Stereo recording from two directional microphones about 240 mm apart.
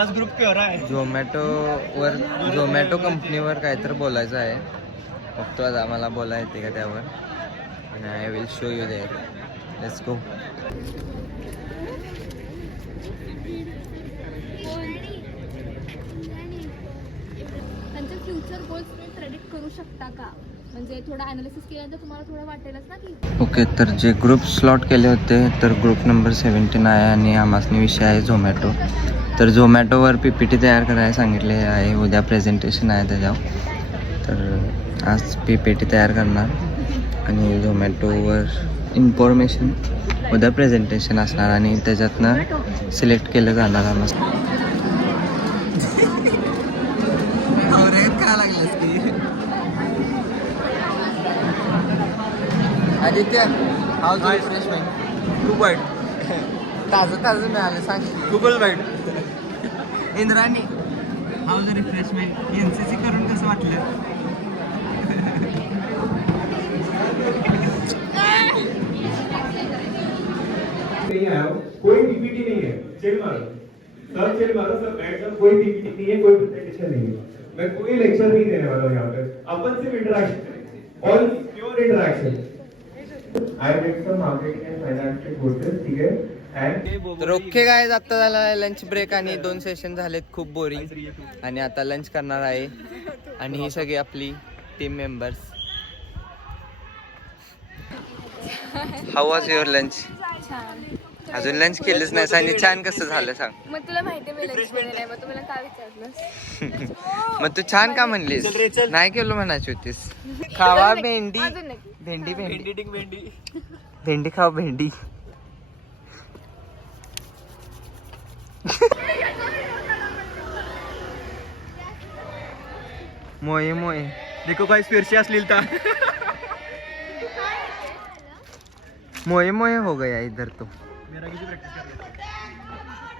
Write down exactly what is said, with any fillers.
झोमॅटोवर झोमॅटो कंपनीवर काहीतरी बोलायचं आहे. बघतो आता मला बोला येते का त्यावर. आणि I will show you there. Let's go. त्यांचे फ्युचर गोल्स तुम्ही प्रेडिक्ट करू शकता का? म्हणजे थोडा ॲनालिसिस केल्यानंतर तुम्हाला थोडं वाटेलच ना की ओके. तर जे ग्रुप स्लॉट केले होते तर ग्रुप नंबर सेव्हन्टीन आहे आणि आम्हासनी विषय आहे झोमॅटो. तर झोमॅटोवर पी पी टी तयार करायला सांगितले आहे. उद्या प्रेझेंटेशन आहे त्याच्यावर. तर आज पी पी टी तयार करणार आणि झोमॅटोवर इन्फॉर्मेशन उद्या प्रेझेंटेशन असणार आणि त्याच्यातनं सिलेक्ट केलं जाणार आम्हाला. का लागलंस की Aditya how to refreshment to bite ताजं ताजं मिळालं सांग. Google bite. Indrani how the refreshment N C C करून कसं वाटलं? कोई पीपीटी नहीं है. चेल मारो सर, चेल मारो सर, बैठ जाओ. कोई पीपीटी नहीं है, कोई प्रेजेंटेशन नहीं है. मैं कोई लेक्चर नहीं देने वाला हूँ यहाँ पे. अपन सिर्फ इंटरेक्शन करेंगे. All pure interaction. I make some marketing end finance K courses. ठीक है. तर ओके गाइस, आता झाला लंच ब्रेक आणि दोन सेशन झालेत खूप बोरिंग. आणि आता लंच करणार आहे. आणि ही सगळी आपली team members. How was your lunch? अजून लंच केलंच नाही. आणि छान कसं झालं सांग. मग तुला माहिती मी लंच केलं नाही, मग तुम्हाला काय विचारलंस? मग तू छान का म्हणलीस? नाही केलं म्हणायची होतीस. खावा भेंडी भेंडी भेंडी भेंडी भेंडी खावा भेंडी. मोये मोये देखो गाइस, फिर से अश्लीलता. मोये मोये हो गया इधर तो. मेरा किसी प्रैक्टिस कर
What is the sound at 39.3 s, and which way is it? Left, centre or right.
Speech, centre.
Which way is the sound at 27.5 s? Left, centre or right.
Centre.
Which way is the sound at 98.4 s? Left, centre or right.
Centre.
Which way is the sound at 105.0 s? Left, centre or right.
Centre.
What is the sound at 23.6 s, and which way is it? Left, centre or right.
Speech, centre.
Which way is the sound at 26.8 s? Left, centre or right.
Left.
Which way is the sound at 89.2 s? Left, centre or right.
Centre.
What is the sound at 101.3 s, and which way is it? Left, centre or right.
A man's voice, centre.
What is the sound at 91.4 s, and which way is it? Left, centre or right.
Speech, left.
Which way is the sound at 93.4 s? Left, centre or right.
Centre.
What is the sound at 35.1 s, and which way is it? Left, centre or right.
Speech, centre.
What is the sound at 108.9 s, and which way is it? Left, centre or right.
A man's voice, centre.